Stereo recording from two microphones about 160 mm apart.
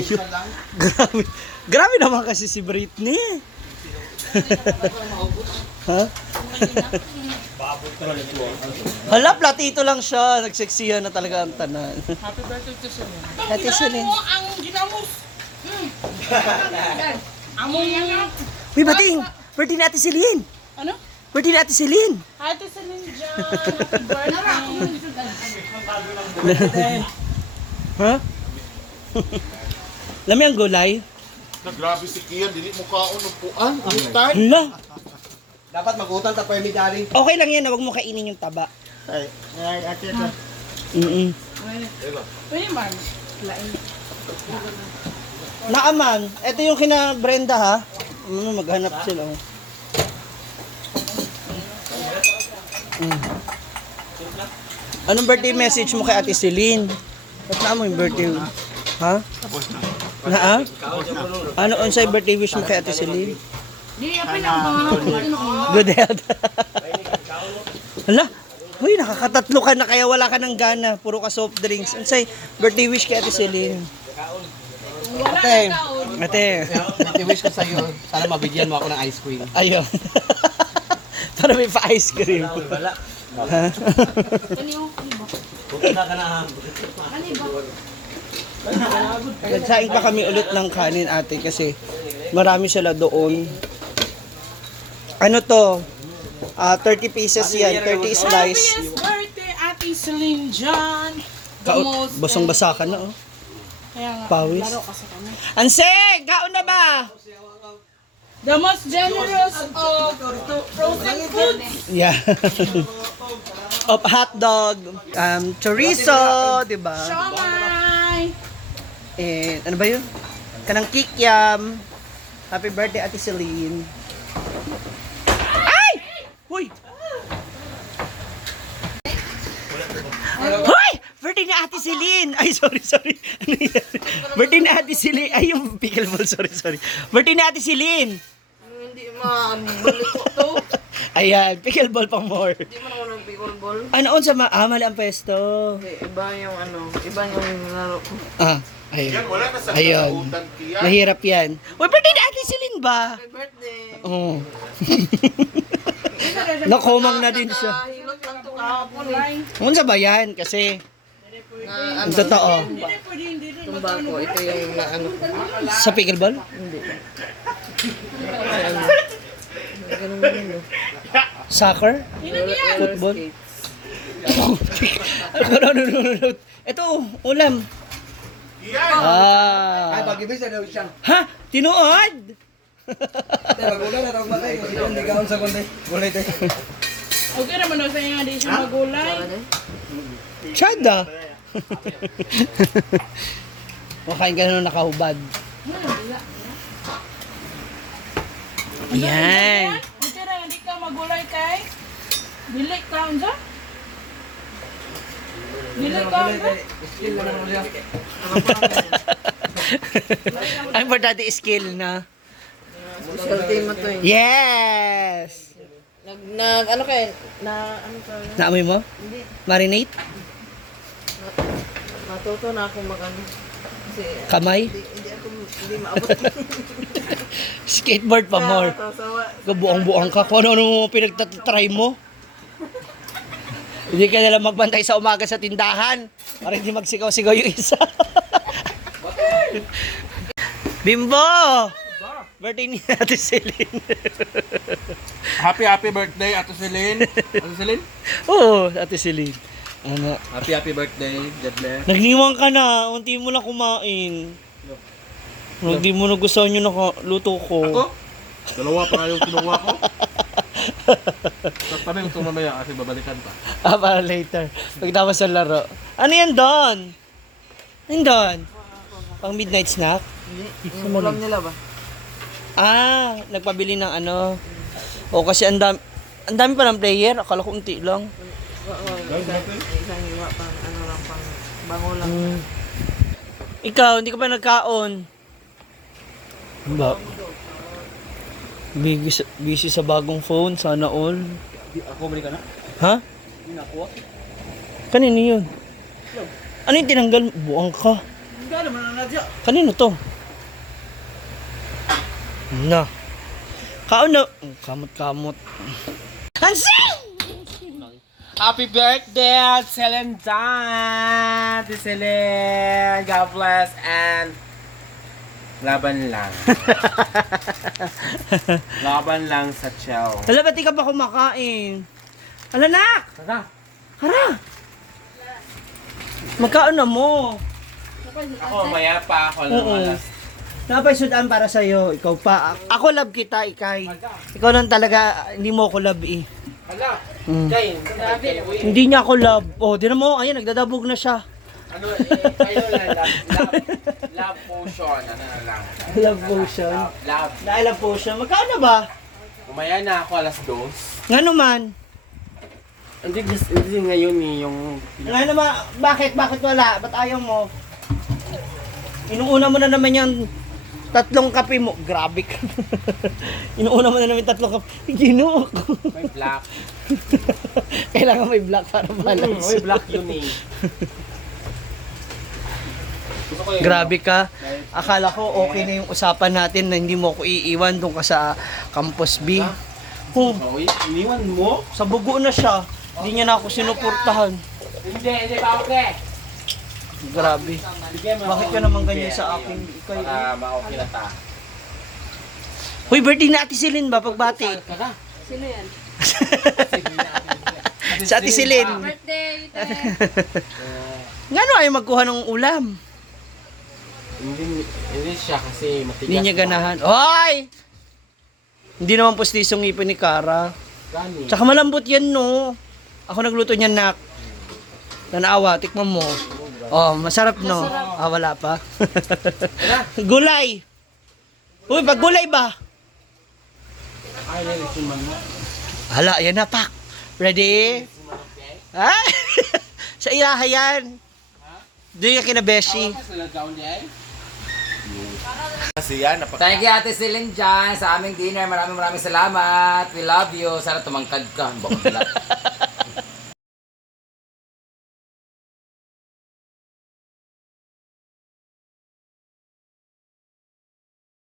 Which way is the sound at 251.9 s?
40° left (ahead or behind).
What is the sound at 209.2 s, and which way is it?
Speech, 25° left (ahead or behind).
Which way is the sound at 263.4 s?
35° left (ahead or behind).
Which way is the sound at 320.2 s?
75° left (ahead or behind).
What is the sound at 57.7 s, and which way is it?
Speech, 20° left (ahead or behind).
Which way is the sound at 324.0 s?
90° left.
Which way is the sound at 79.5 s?
35° left (ahead or behind).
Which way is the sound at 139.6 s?
55° left (ahead or behind).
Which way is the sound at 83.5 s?
15° left (ahead or behind).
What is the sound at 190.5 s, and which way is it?
Speech, 80° left.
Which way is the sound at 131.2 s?
35° left (ahead or behind).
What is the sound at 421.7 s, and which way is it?
A man's voice, 40° left (ahead or behind).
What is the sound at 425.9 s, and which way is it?
Speech, 20° left (ahead or behind).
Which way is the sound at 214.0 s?
55° left (ahead or behind).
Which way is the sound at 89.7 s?
50° left (ahead or behind).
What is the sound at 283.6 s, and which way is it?
Speech, 40° left (ahead or behind).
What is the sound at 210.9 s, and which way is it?
Speech, 20° left (ahead or behind).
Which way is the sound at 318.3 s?
45° left (ahead or behind).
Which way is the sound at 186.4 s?
55° left (ahead or behind).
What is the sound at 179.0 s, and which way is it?
Speech, 85° left.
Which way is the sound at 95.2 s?
15° left (ahead or behind).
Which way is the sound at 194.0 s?
55° left (ahead or behind).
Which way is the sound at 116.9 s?
15° right (ahead or behind).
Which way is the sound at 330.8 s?
85° left.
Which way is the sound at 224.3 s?
90° left.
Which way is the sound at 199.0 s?
30° left (ahead or behind).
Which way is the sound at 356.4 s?
25° left (ahead or behind).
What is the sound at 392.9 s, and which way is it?
A man's voice, 10° left (ahead or behind).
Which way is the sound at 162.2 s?
90° left.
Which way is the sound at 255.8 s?
45° left (ahead or behind).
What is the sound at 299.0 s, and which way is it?
A woman's voice, 40° left (ahead or behind).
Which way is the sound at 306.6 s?
40° left (ahead or behind).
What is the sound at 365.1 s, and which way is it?
Speech, 40° right (ahead or behind).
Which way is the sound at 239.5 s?
20° left (ahead or behind).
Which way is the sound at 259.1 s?
50° left (ahead or behind).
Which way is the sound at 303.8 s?
45° left (ahead or behind).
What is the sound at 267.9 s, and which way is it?
A man's voice, 40° left (ahead or behind).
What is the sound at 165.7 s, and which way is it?
Speech, 70° left (ahead or behind).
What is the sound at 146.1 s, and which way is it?
Speech, 15° left (ahead or behind).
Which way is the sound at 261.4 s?
35° left (ahead or behind).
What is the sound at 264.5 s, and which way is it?
Speech, 30° left (ahead or behind).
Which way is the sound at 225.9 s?
70° left (ahead or behind).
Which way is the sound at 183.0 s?
75° left (ahead or behind).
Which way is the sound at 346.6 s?
60° left (ahead or behind).